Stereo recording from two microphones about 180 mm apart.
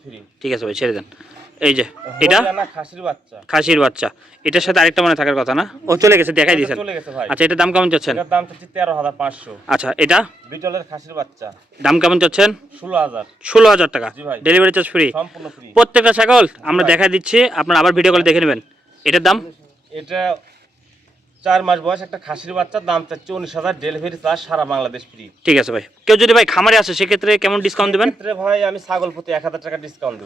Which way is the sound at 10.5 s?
20° right (ahead or behind).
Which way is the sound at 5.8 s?
15° right (ahead or behind).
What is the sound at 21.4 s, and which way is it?
A man's voice, 5° right (ahead or behind).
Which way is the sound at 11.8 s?
5° right (ahead or behind).